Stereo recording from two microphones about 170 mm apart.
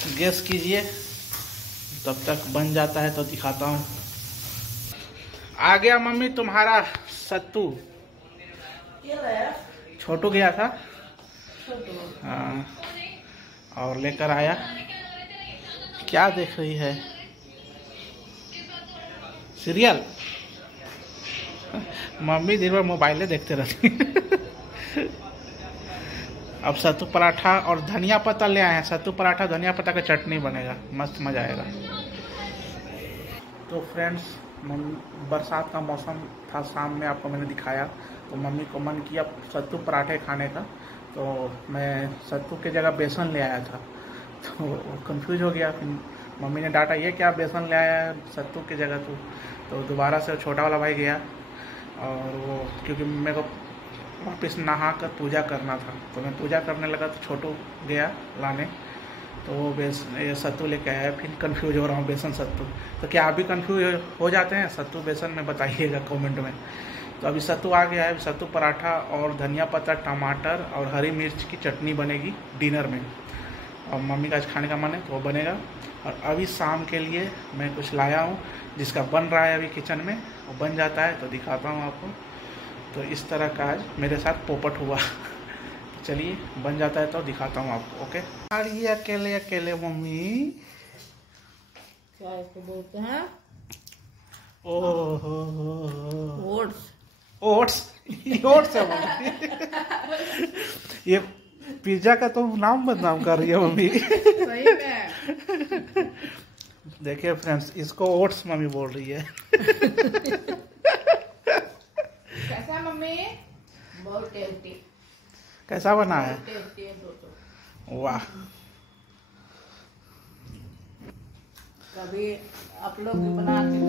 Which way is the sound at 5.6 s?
5° right (ahead or behind).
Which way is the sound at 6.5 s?
15° right (ahead or behind).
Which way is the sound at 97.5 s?
20° right (ahead or behind).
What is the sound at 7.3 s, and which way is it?
A man's voice, 5° right (ahead or behind).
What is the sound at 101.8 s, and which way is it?
Speech, 15° right (ahead or behind).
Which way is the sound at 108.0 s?
Centre (ahead or behind).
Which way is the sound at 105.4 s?
Centre (ahead or behind).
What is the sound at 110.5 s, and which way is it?
Dog, 15° right (ahead or behind).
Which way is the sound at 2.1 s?
Centre (ahead or behind).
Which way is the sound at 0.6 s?
Centre (ahead or behind).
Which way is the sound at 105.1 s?
20° right (ahead or behind).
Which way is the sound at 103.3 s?
15° right (ahead or behind).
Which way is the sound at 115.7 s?
Centre (ahead or behind).